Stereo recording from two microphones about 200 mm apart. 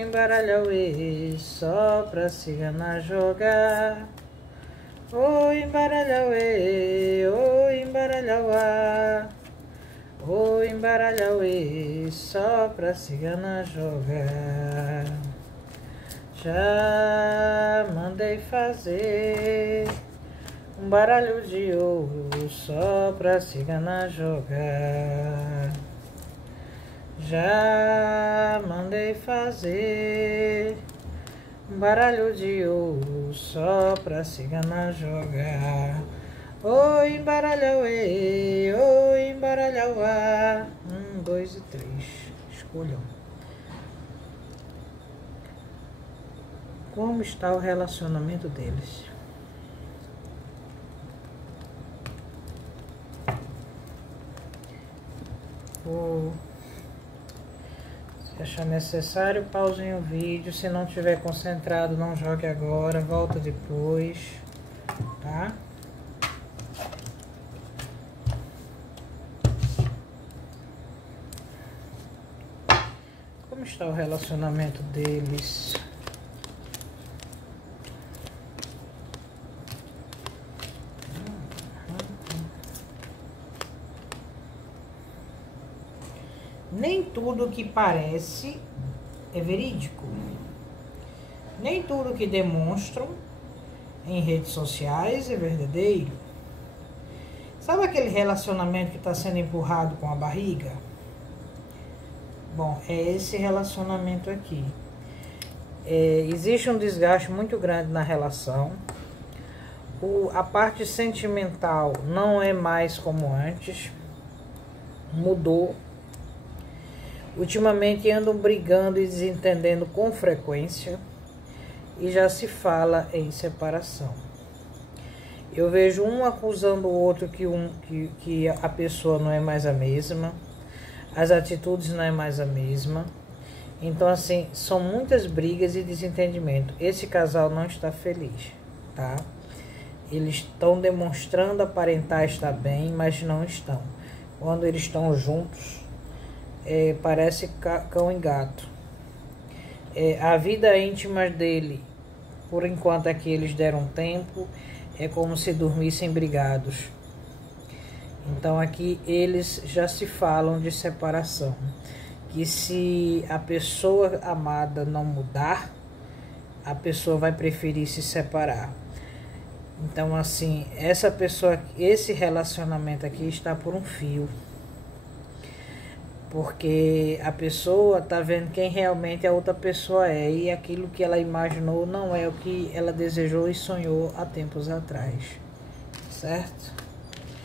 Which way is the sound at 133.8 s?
5° right (ahead or behind).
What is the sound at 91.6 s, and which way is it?
A woman's voice, centre (ahead or behind).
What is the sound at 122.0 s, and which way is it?
Speech, centre (ahead or behind).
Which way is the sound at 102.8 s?
Centre (ahead or behind).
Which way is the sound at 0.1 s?
5° right (ahead or behind).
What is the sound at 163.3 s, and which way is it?
Speech, centre (ahead or behind).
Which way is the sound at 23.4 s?
5° right (ahead or behind).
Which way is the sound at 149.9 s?
Centre (ahead or behind).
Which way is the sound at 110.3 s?
5° left (ahead or behind).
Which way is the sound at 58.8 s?
5° right (ahead or behind).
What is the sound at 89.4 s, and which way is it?
A woman's voice, centre (ahead or behind).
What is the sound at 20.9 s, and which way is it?
Speech, 10° right (ahead or behind).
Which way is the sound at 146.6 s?
Centre (ahead or behind).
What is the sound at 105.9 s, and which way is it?
Speech, centre (ahead or behind).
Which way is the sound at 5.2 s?
Centre (ahead or behind).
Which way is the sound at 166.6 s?
Centre (ahead or behind).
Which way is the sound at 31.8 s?
5° right (ahead or behind).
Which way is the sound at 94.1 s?
Centre (ahead or behind).